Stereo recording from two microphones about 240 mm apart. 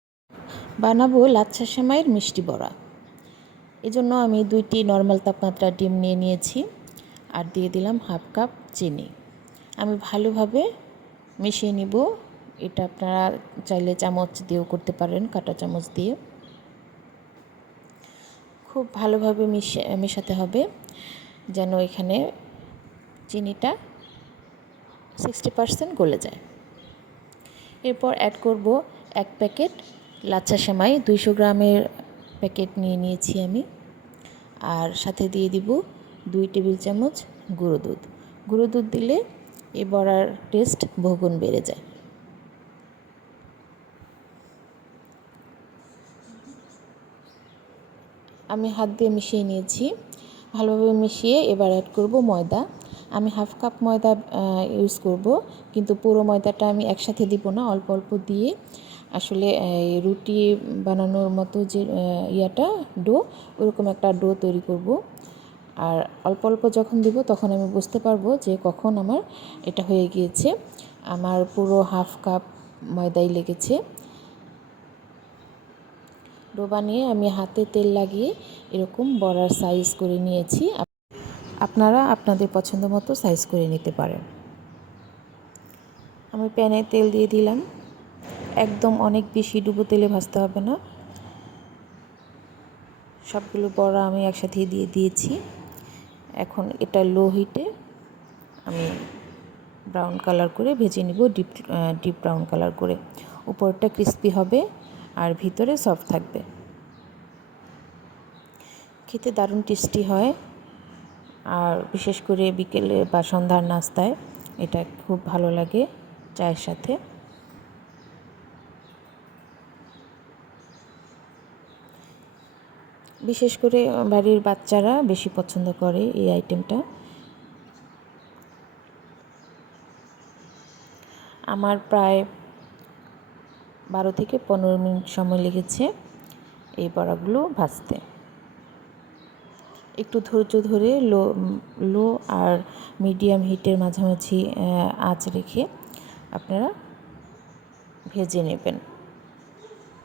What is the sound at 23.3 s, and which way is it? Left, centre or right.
Speech, right.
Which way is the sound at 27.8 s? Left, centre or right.
Right.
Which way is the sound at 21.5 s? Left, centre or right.
Right.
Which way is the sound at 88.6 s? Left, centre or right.
Right.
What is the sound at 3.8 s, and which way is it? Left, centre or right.
A woman's voice, right.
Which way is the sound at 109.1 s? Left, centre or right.
Right.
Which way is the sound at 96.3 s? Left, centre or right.
Right.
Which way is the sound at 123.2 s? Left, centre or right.
Right.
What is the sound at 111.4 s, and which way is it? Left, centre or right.
A woman's voice, right.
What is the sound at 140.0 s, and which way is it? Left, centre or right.
A woman's voice, right.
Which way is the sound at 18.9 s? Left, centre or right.
Right.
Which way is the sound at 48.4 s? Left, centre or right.
Right.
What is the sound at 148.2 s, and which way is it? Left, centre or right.
A woman's voice, right.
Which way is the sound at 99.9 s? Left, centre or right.
Right.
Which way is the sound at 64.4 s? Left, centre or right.
Right.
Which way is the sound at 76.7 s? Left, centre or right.
Right.